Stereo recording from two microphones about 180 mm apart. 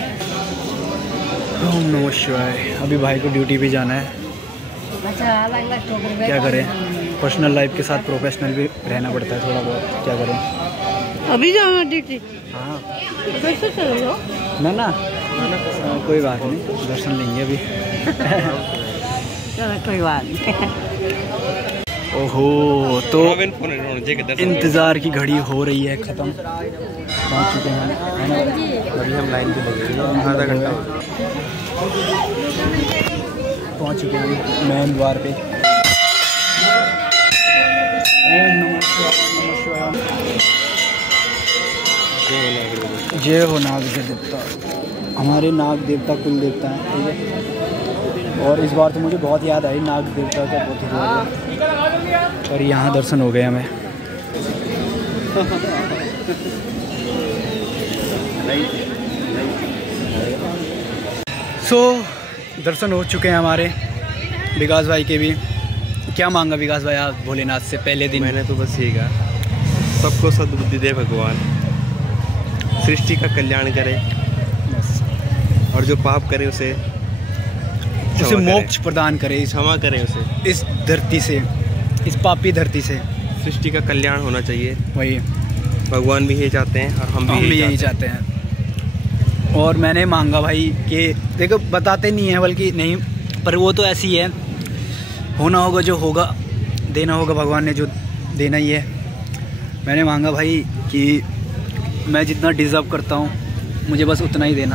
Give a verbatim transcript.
ओम नमः शिवाय। अभी भाई को ड्यूटी पे जाना है, क्या करें, पर्सनल लाइफ के साथ प्रोफेशनल भी रहना पड़ता है थोड़ा बहुत, क्या करें। अभी जाना ड्यूटी? हाँ कैसे चल रहे हो? ना ना कोई बात नहीं, दर्शन लेंगे अभी। चलो कोई बात नहीं। ओहो, तो इंतज़ार की घड़ी हो रही है ख़त्म, पहुँच चुके हैं अभी हम लाइन पे लगे हैं, आधा घंटा पहुँच चुके हैं मेन द्वार पे। ओम नमः शिवाय। जय हो नाग देवता, हमारे नाग देवता कुल देवता हैं, ठीक है। और इस बार तो मुझे बहुत याद आई नाग देवता का, बहुत ही और यहाँ दर्शन हो गए हमें। सो so, दर्शन हो चुके हैं हमारे, विकास भाई के भी। क्या मांगा विकास भाई आप भोलेनाथ से पहले दिन? मैंने तो बस यही कहा, सबको सद्बुद्धि दे भगवान, सृष्टि का कल्याण करे और जो पाप करे उसे उसे मोक्ष प्रदान करे, क्षमा करे उसे इस धरती से, इस पापी धरती से। सृष्टि का कल्याण होना चाहिए, वही भगवान भी यही चाहते हैं और हम भी हम यही चाहते हैं। और मैंने मांगा भाई कि देखो बताते नहीं है बल्कि नहीं, पर वो तो ऐसी है, होना होगा जो होगा, देना होगा भगवान ने जो देना ही है। मैंने मांगा भाई कि मैं जितना डिज़र्व करता हूँ मुझे बस उतना ही देना।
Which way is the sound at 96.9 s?
15° left (ahead or behind).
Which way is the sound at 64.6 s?
25° left (ahead or behind).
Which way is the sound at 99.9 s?
20° left (ahead or behind).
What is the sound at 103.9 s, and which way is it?
Speech, 25° left (ahead or behind).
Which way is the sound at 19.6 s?
25° left (ahead or behind).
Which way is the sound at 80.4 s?
25° left (ahead or behind).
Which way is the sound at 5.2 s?
55° left (ahead or behind).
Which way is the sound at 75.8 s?
20° right (ahead or behind).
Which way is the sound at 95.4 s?
25° left (ahead or behind).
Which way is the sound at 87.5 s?
25° left (ahead or behind).